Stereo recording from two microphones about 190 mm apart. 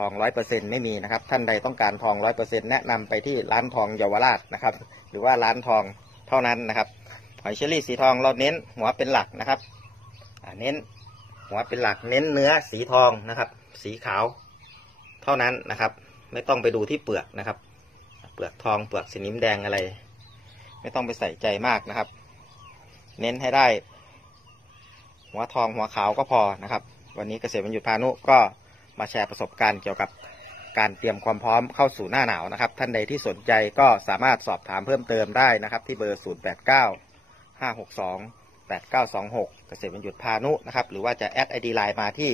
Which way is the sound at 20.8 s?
5° left (ahead or behind).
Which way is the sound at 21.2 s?
5° left (ahead or behind).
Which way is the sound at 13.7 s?
Centre (ahead or behind).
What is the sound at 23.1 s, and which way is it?
Speech, centre (ahead or behind).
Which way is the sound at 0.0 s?
10° left (ahead or behind).